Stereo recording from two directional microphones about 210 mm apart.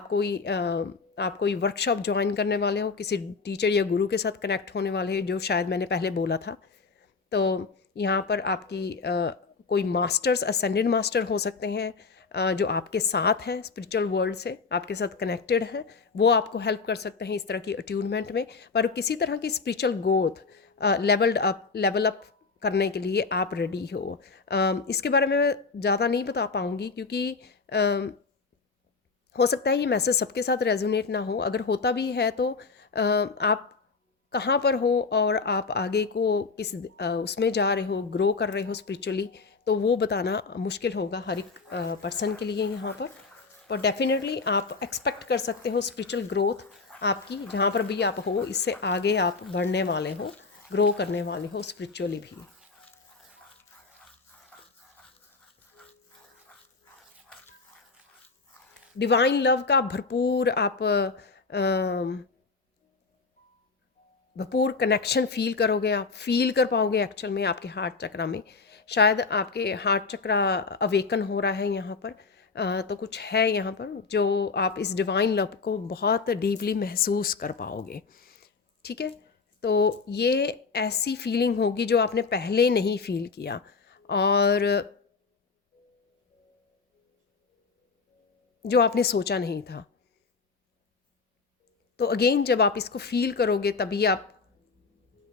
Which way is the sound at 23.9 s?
50° left (ahead or behind).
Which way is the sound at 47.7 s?
55° left (ahead or behind).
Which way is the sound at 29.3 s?
50° left (ahead or behind).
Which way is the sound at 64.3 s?
50° left (ahead or behind).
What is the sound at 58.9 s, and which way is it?
Speech, 55° left (ahead or behind).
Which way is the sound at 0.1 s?
55° left (ahead or behind).